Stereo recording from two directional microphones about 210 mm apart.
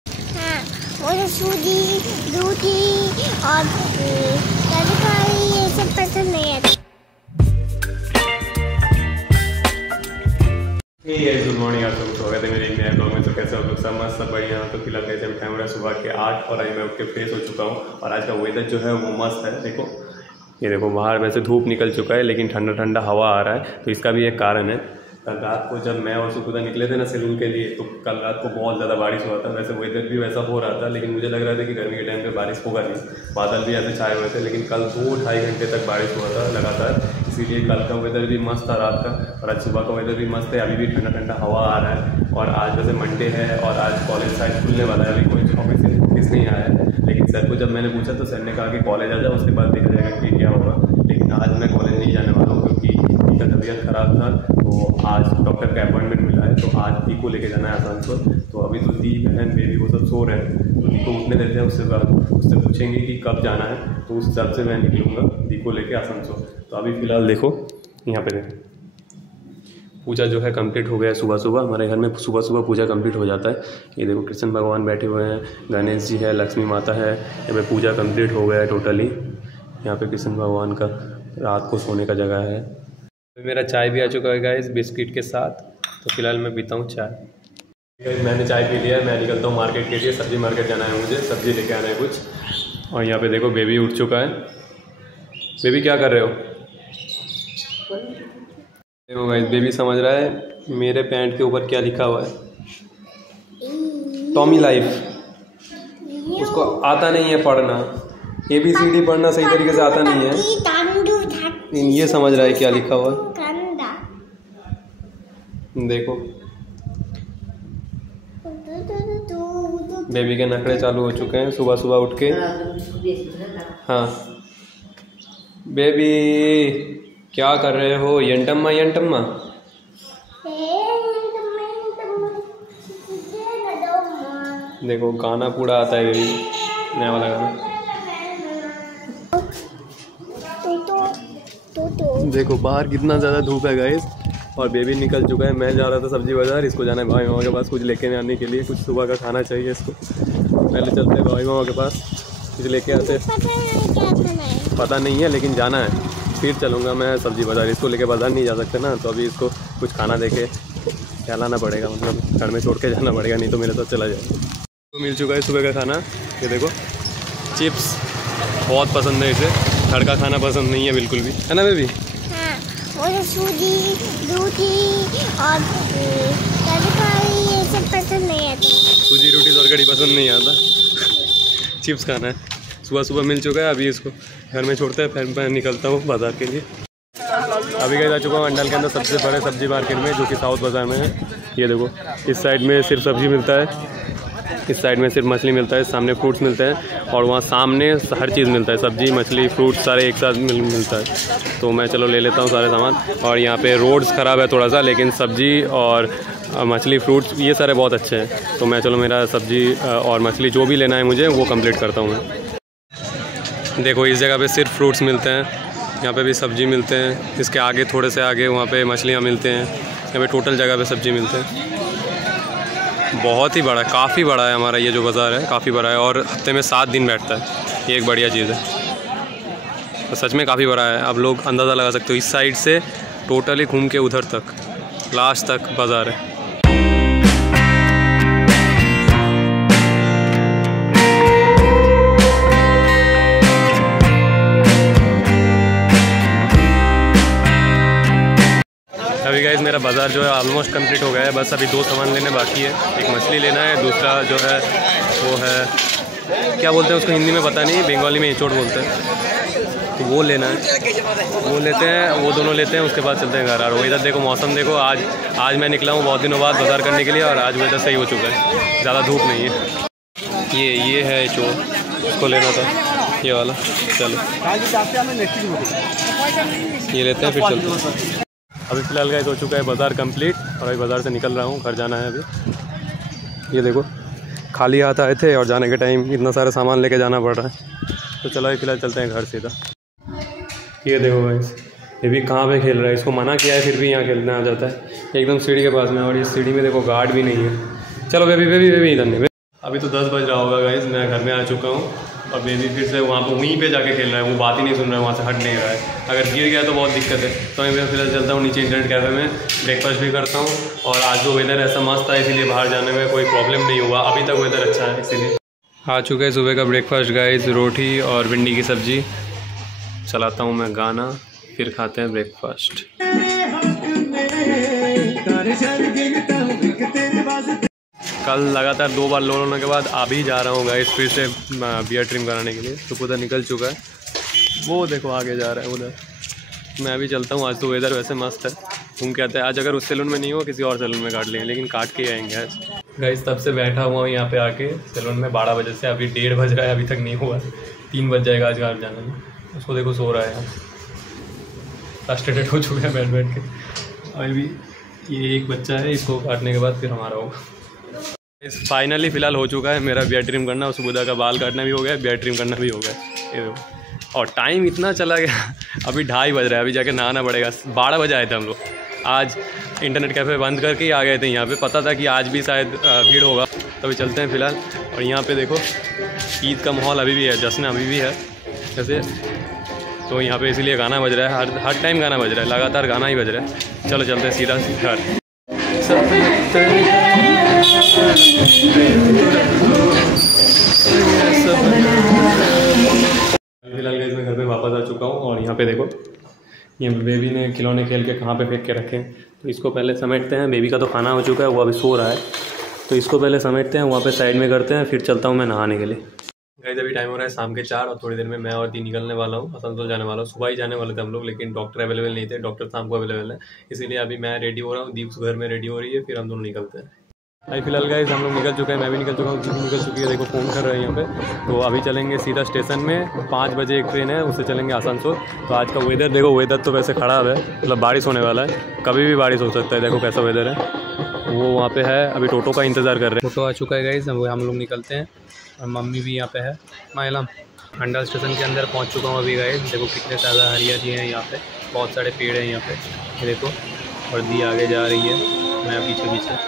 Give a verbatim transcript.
हाँ, मुझे सूजी, दूधी और तरकारी ये सब पसंद नहीं है। ये गुड मॉर्निंग आप सबको स्वागत है मेरे एक नए ब्लॉग में। तो कैसे आप लोग सब मस्त सब बढ़िया। तो फिलहाल कैसे हम टाइम हो रहा है सुबह के आठ और अभी मैं उठ के फ्रेश हो चुका हूँ। और आज का वेदर जो है वो मस्त है। देखो ये देखो बाहर वैसे धूप निकल चुका है लेकिन ठंडा ठंडा हवा आ रहा है। तो इसका भी एक कारण है, कल रात को जब मैं और सुकुदा निकले थे ना सैलून के लिए तो कल रात को बहुत ज़्यादा बारिश हुआ था। वैसे वेदर भी वैसा हो रहा था लेकिन मुझे लग रहा था कि गर्मी के टाइम पे बारिश होगा नहीं, बादल भी ऐसे छाए हुए थे। लेकिन कल दो ढाई घंटे तक बारिश हुआ था लगातार, इसीलिए कल का वेदर भी मस्त था रात का और आज सुबह का वेदर भी मस्त है। अभी भी ठंडा ठंडा हवा आ रहा है। और आज वैसे मंडे है और आज कॉलेज शायद खुलने वाला है। अभी कोई ऑफिस नोटिस नहीं आया है लेकिन सर को जब मैंने पूछा तो सर ने कहा कि कॉलेज आ जाओ, उसके बाद देखा जाएगा कि क्या होगा। लेकिन आज मैं कॉलेज नहीं जाने वाला हूँ क्योंकि इनका तबीयत ख़राब था। तो आज डॉक्टर का अपॉइंटमेंट मिला है तो आज दी को लेके जाना है आसनसोल। तो अभी तो दी बहन बेबी वो सब सो रहे हैं तो दी को उठने देते हैं, उससे बाद उससे पूछेंगे कि कब जाना है तो उस हिसाब से मैं निकलूँगा दी को लेके आसनसोल। तो अभी फ़िलहाल देखो यहाँ पे देखो पूजा जो है कंप्लीट हो गया। सुबह सुबह हमारे घर में सुबह सुबह पूजा कंप्लीट हो जाता है। ये देखो कृष्ण भगवान बैठे हुए हैं, गणेश जी है, लक्ष्मी माता है। यहाँ पे पूजा कंप्लीट हो गया है टोटली। यहाँ पे कृष्ण भगवान का रात को सोने का जगह है। तो मेरा चाय भी आ चुका है गाइस बिस्किट के साथ। तो फिलहाल मैं पीता हूँ चाय। मैंने चाय पी लिया है, मैं निकलता हूँ मार्केट के लिए। सब्ज़ी मार्केट जाना है मुझे, सब्ज़ी लेके आना है कुछ। और यहाँ पे देखो बेबी उठ चुका है। बेबी क्या कर रहे हो? देखो गाइस बेबी समझ रहा है मेरे पैंट के ऊपर क्या लिखा हुआ है, टॉमी लाइफ। उसको आता नहीं है पढ़ना, ए बी सी डी पढ़ना सही तरीके से आता नहीं है। ये समझ रहा है क्या लिखा हुआ है। देखो बेबी के नखरे चालू हो चुके हैं सुबह सुबह उठ के। हाँ बेबी क्या कर रहे हो? यंटम्मा यंटम्मा देखो गाना पूरा आता है बेबी, नया वाला गाना। देखो बाहर कितना ज़्यादा धूप है गाइस और बेबी निकल चुका है। मैं जा रहा था सब्जी बाज़ार, इसको जाना है भाई मामा के पास कुछ लेके आने के लिए। कुछ सुबह का खाना चाहिए इसको। पहले चलते हैं भाई मामा के पास कुछ लेके आते। पता नहीं है लेकिन जाना है। फिर चलूँगा मैं सब्जी बाज़ार, इसको लेके बाज़ार नहीं जा सकते ना। तो अभी इसको कुछ खाना देके खिलाना पड़ेगा, मतलब घर में छोड़ के जाना पड़ेगा, नहीं तो मेरे साथ चला जाएगा। तो मिल चुका है सुबह का खाना। ये देखो चिप्स बहुत पसंद है इसे, घर का खाना पसंद नहीं है बिल्कुल भी, है ना बेबी? हाँ, मुझे सूजी, दूधी और तरकारी ये सब पसंद नहीं आता। सूजी रोटी तरकारी पसंद नहीं आता, चिप्स खाना है। सुबह सुबह मिल चुका है, अभी इसको घर में छोड़ते हैं फिर मैं निकलता हूँ बाज़ार के लिए। अभी गए जा चुका हूँ अंडल के अंदर सबसे बड़े सब्जी मार्केट में जो कि साउथ बाज़ार में है। ये देखो इस साइड में सिर्फ सब्जी मिलता है, इस साइड में सिर्फ मछली मिलता है, सामने फ्रूट्स मिलते हैं और वहाँ सामने हर चीज़ मिलता है, सब्जी मछली फ्रूट्स सारे एक साथ मिल मिलता है। तो मैं चलो ले लेता हूँ सारे सामान। और यहाँ पे रोड्स ख़राब है थोड़ा सा लेकिन सब्जी और मछली फ्रूट्स ये सारे बहुत अच्छे हैं। तो मैं चलो मेरा सब्जी और मछली जो भी लेना है मुझे वो कंप्लीट करता हूँ मैं। देखो इस जगह पे सिर्फ फ्रूट्स मिलते हैं, यहाँ पे भी सब्जी मिलते हैं, इसके आगे थोड़े से आगे वहाँ पे मछलियाँ मिलते हैं, यहाँ पे टोटल जगह पे सब्जी मिलते हैं। बहुत ही बड़ा है, काफ़ी बड़ा है हमारा ये जो बाज़ार है, काफ़ी बड़ा है और हफ्ते में सात दिन बैठता है। ये एक बढ़िया चीज़ है। तो सच में काफ़ी बड़ा है, आप लोग अंदाज़ा लगा सकते हो। इस साइड से टोटली घूम के उधर तक लास्ट तक बाज़ार है। अभी गाइस मेरा बाज़ार जो है ऑलमोस्ट कंप्लीट हो गया है, बस अभी दो सामान लेने बाकी है। एक मछली लेना है, दूसरा जो है वो है क्या बोलते हैं उसको हिंदी में पता नहीं, बंगाली में इचोट बोलते हैं, तो वो लेना है, वो लेते हैं, वो दोनों लेते हैं, उसके बाद चलते हैं घर। और वो इधर देखो मौसम देखो, आज आज मैं निकला हूँ बहुत दिनों बाद बाज़ार करने के लिए और आज वो इधर सही हो चुका है, ज़्यादा धूप नहीं है। ये ये है इचोट, उसको लेना था ये वाला, चलो ये लेते हैं फिर चलते हैं। अभी फ़िलहाल गाइस हो चुका है बाज़ार कंप्लीट और अभी बाज़ार से निकल रहा हूँ, घर जाना है अभी। ये देखो खाली हाथ आए थे और जाने के टाइम इतना सारा सामान लेके जाना पड़ रहा है, तो चलो अभी फ़िलहाल चलते हैं घर सीधा। ये देखो गाइस ये भी कहाँ पे खेल रहा है, इसको मना किया है फिर भी यहाँ खेलने आ जाता है, एकदम सीढ़ी के पास में, और ये सीढ़ी में देखो गार्ड भी नहीं है। चलो बेबी बेबी बेबी इधर नहीं। अभी तो दस बज रहा होगा गाइस, मैं घर में आ चुका हूँ और बेबी फिर से वहाँ पर वहीं पे जाके खेल रहा है, वो बात ही नहीं सुन रहा है, वहाँ से हट नहीं रहा है। अगर गिर गया तो बहुत दिक्कत है, तो मैं फिलहाल चलता हूँ नीचे इंटरनेट कैफ़े में, ब्रेकफास्ट भी करता हूँ। और आज जो वेदर ऐसा मस्त था इसीलिए बाहर जाने में कोई प्रॉब्लम नहीं हुआ, अभी तक वेदर अच्छा है इसीलिए। आ चुका है सुबह का ब्रेकफास्ट गाइस, रोटी और भिंडी की सब्ज़ी। चलाता हूँ मैं गाना, फिर खाते हैं ब्रेकफास्ट। कल लगातार दो बार लोन होने के बाद अभी जा रहा हूँ गाइस फिर से बियर ट्रिम कराने के लिए, तो उधर निकल चुका है, वो देखो आगे जा रहा है उधर। मैं भी चलता हूँ, आज तो वेदर वैसे मस्त है, घूम के आते हैं। आज अगर उस सैलून में नहीं हो किसी और सैलून में काट लेंगे, लेकिन काट के आएंगे आज गाइस। तब से बैठा हुआ हूँ यहाँ पे आके सैलून में बारह बजे से, अभी डेढ़ बज रहा है, अभी तक नहीं हुआ, तीन बज जाएगा आज घर जाने में। उसको देखो सो रहा है यार, फ्रस्ट्रेटेड हो चुका है बैठ बैठ के। अभी ये एक बच्चा है, इसको काटने के बाद फिर हमारा होगा। फाइनली फ़िलहाल हो चुका है मेरा बियर ट्रिम करना, उस बुधा का बाल काटना भी हो गया, बियर ट्रिम करना भी हो गया। और टाइम इतना चला गया, अभी ढाई बज रहा है, अभी जाके नहाना पड़ेगा। बारह बजे आए थे हम लोग, आज इंटरनेट कैफ़े बंद करके ही आ गए थे यहाँ पे, पता था कि आज भी शायद भीड़ होगा, तो अभी चलते हैं फ़िलहाल। और यहाँ पे देखो ईद का माहौल अभी भी है, जश्न अभी भी है जैसे, तो यहाँ पे इसीलिए गाना बज रहा है, हर हर टाइम गाना बज रहा है, लगातार गाना ही बज रहा है। चलो चलते हैं सीधा घर। फिलहाल गाइस मैं घर पे वापस आ चुका हूँ और यहाँ पे देखो यहाँ पे बेबी ने खिलौने खेल के कहाँ पे फेंक के रखे हैं, तो इसको पहले समेटते हैं। बेबी का तो खाना हो चुका है, वो अभी सो रहा है, तो इसको पहले समेटते हैं, वहाँ पे साइड में करते हैं, फिर चलता हूँ मैं नहाने के लिए। गाइस अभी टाइम हो रहा है शाम के चार और थोड़ी देर में मैं और दी निकलने वाला हूँ, आसनसोल जाने वाला हूँ। सुबह ही जाने वाले थे हम लोग, लेकिन डॉक्टर अवेलेबल नहीं थे, डॉक्टर शाम को अवेलेबल है, इसीलिए अभी मैं रेडी हो रहा हूँ, दीप घर में रेडी हो रही है, फिर हम दोनों निकलते हैं। अभी फिलहाल गाइस हम लोग निकल चुके हैं, मैं भी निकल चुका हूँ, दीप निकल चुकी है, देखो फ़ोन कर रहे हैं यहाँ पे। तो अभी चलेंगे सीधा स्टेशन में, पाँच बजे एक ट्रेन है, उससे चलेंगे आसनसोल। तो आज का वेदर देखो, वेदर तो वैसे ख़राब है, मतलब बारिश होने वाला है, कभी भी बारिश हो सकता है, देखो कैसा वेदर है। वो वहाँ पे है, अभी टोटो का इंतज़ार कर रहे हैं। टोटो आ चुका है गाइस, हम लोग निकलते हैं और मम्मी भी यहाँ पे है। माइलम अंडा स्टेशन के अंदर पहुँच चुका हूँ अभी गाइस, देखो कितने ज़्यादा हरियाली हैं यहाँ पे, बहुत सारे पेड़ हैं यहाँ पे देखो, और दी आगे जा रही है, मैं पीछे पीछे।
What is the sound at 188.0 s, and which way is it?
Speech, 5° left (ahead or behind).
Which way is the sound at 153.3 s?
25° left (ahead or behind).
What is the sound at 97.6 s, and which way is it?
Bird, 40° right (ahead or behind).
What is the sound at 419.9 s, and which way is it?
Speech, centre (ahead or behind).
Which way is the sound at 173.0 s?
15° left (ahead or behind).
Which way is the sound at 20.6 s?
10° right (ahead or behind).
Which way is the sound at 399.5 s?
5° right (ahead or behind).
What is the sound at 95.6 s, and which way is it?
Speech, 10° right (ahead or behind).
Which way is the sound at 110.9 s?
40° left (ahead or behind).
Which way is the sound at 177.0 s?
15° left (ahead or behind).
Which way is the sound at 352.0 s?
5° left (ahead or behind).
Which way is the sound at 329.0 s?
5° left (ahead or behind).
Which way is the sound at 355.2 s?
Centre (ahead or behind).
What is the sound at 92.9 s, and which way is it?
A man's voice, 10° right (ahead or behind).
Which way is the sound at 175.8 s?
30° right (ahead or behind).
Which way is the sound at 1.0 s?
15° left (ahead or behind).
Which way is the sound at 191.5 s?
15° right (ahead or behind).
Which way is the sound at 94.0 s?
10° right (ahead or behind).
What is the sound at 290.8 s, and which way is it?
Speech, 15° right (ahead or behind).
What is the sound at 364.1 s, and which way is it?
A man's voice, 5° left (ahead or behind).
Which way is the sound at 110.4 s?
25° left (ahead or behind).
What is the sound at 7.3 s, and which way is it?
Music, centre (ahead or behind).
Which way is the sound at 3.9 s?
30° right (ahead or behind).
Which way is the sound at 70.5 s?
5° right (ahead or behind).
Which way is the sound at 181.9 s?
Centre (ahead or behind).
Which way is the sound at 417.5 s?
10° left (ahead or behind).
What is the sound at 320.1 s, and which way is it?
A man's voice, centre (ahead or behind).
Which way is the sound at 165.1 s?
5° right (ahead or behind).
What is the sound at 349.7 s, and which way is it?
Speech, centre (ahead or behind).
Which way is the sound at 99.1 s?
Centre (ahead or behind).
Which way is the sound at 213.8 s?
Centre (ahead or behind).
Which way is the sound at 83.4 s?
5° left (ahead or behind).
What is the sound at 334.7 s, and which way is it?
Speech, 10° right (ahead or behind).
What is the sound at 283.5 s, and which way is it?
Speech, 15° right (ahead or behind).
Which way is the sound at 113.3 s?
55° left (ahead or behind).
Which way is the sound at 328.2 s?
5° left (ahead or behind).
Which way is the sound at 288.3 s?
10° left (ahead or behind).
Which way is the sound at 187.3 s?
10° right (ahead or behind).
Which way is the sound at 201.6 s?
10° right (ahead or behind).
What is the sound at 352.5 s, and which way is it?
A man's voice, 5° left (ahead or behind).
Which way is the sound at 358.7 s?
5° left (ahead or behind).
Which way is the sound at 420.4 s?
15° left (ahead or behind).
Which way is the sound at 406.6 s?
5° left (ahead or behind).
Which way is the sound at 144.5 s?
10° left (ahead or behind).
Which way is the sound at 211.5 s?
10° right (ahead or behind).